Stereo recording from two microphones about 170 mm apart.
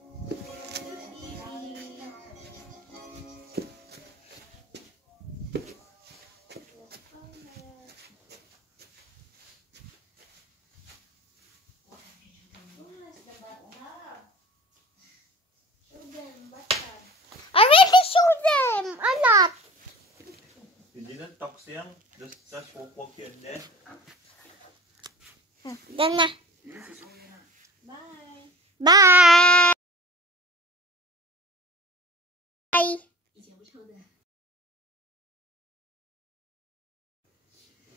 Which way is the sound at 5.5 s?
75° right (ahead or behind).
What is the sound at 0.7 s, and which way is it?
Music, 75° right (ahead or behind).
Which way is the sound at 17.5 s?
30° left (ahead or behind).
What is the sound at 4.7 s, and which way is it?
Arrow, 90° right.